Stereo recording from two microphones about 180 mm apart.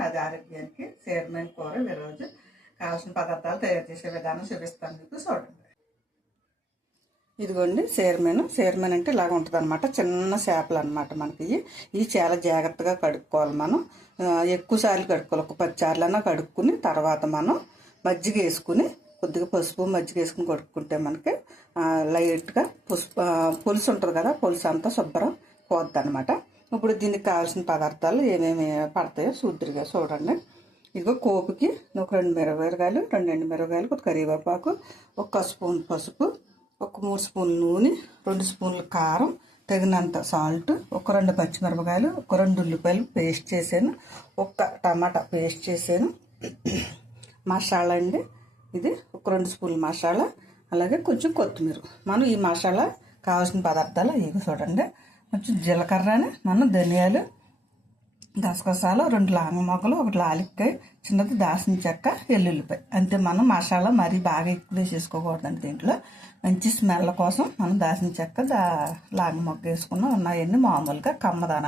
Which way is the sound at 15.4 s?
Centre (ahead or behind).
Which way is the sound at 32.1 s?
20° right (ahead or behind).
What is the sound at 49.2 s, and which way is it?
Speech, 20° right (ahead or behind).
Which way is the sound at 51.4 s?
25° right (ahead or behind).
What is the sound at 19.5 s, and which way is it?
Speech, 15° right (ahead or behind).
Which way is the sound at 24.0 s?
15° right (ahead or behind).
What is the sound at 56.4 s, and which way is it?
Speech, 10° right (ahead or behind).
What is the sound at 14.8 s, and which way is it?
Speech, 20° right (ahead or behind).